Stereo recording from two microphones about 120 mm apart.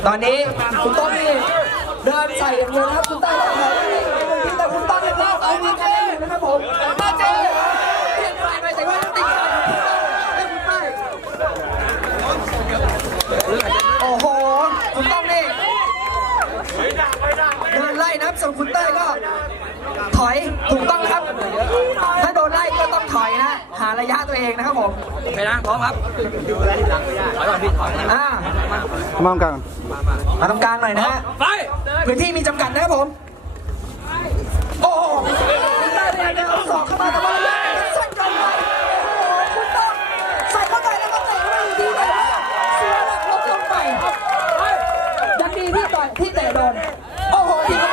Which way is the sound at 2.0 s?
40° left (ahead or behind).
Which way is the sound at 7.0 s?
Centre (ahead or behind).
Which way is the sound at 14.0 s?
30° right (ahead or behind).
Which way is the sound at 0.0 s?
Centre (ahead or behind).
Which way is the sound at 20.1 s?
30° right (ahead or behind).